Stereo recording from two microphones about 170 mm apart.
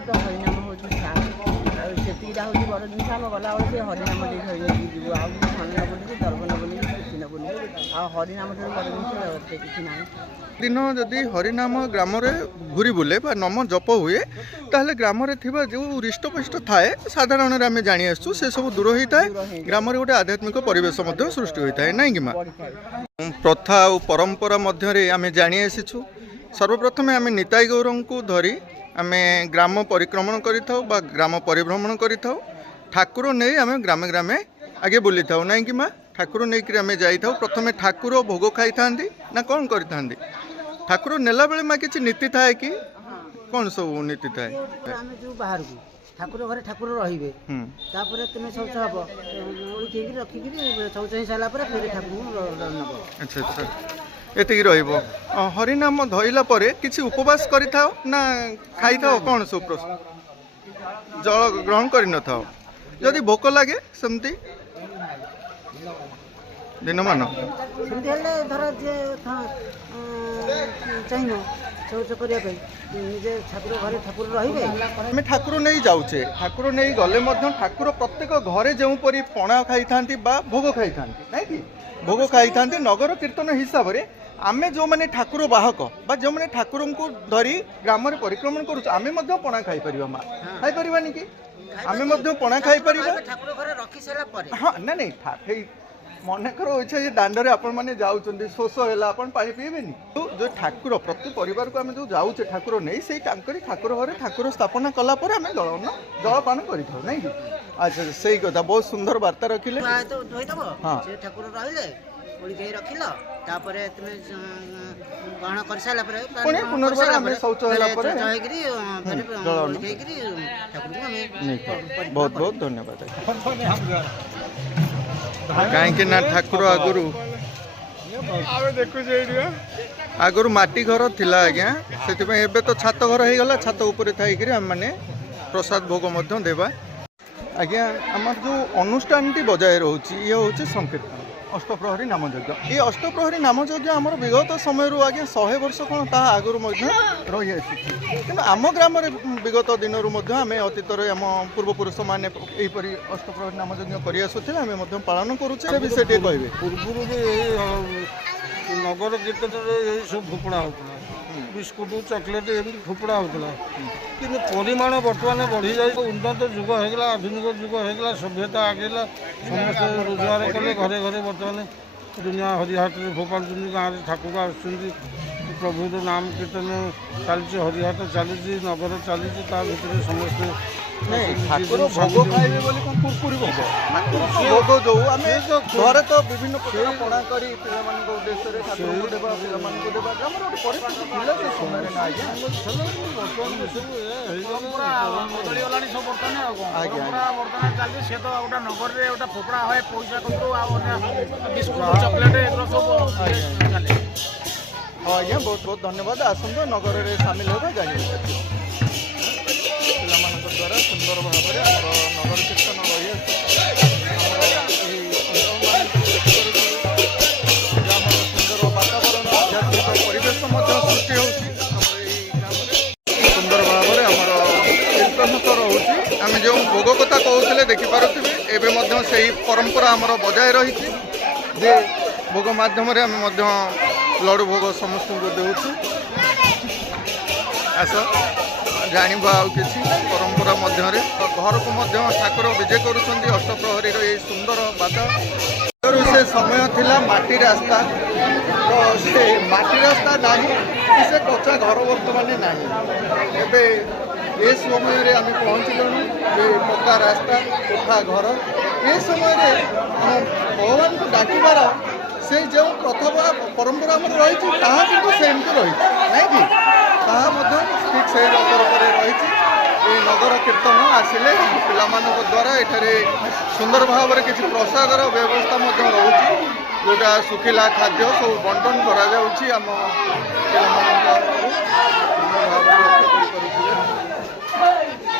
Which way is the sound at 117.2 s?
10° left (ahead or behind).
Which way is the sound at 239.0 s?
5° left (ahead or behind).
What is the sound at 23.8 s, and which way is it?
Speech, centre (ahead or behind).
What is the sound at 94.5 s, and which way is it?
A man's voice, 10° left (ahead or behind).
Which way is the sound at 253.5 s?
25° left (ahead or behind).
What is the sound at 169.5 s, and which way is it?
A man's voice, 90° right.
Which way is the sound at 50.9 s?
20° right (ahead or behind).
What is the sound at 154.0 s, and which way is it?
Speech, 15° left (ahead or behind).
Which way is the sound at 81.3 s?
10° left (ahead or behind).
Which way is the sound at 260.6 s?
30° left (ahead or behind).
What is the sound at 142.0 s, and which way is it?
Speech, 15° left (ahead or behind).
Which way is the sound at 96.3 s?
10° left (ahead or behind).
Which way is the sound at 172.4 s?
5° left (ahead or behind).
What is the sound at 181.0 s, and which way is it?
Speech, 20° left (ahead or behind).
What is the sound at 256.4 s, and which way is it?
Speech, 30° left (ahead or behind).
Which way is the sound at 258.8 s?
25° left (ahead or behind).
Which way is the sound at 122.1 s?
15° left (ahead or behind).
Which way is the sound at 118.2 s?
25° right (ahead or behind).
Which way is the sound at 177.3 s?
5° left (ahead or behind).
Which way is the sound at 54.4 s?
10° left (ahead or behind).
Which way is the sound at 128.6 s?
10° right (ahead or behind).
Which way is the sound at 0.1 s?
30° left (ahead or behind).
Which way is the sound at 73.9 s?
20° right (ahead or behind).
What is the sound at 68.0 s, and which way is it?
Speech, 10° right (ahead or behind).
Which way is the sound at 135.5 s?
5° left (ahead or behind).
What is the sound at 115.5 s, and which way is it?
Speech, 25° right (ahead or behind).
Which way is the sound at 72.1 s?
20° right (ahead or behind).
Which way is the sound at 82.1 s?
15° left (ahead or behind).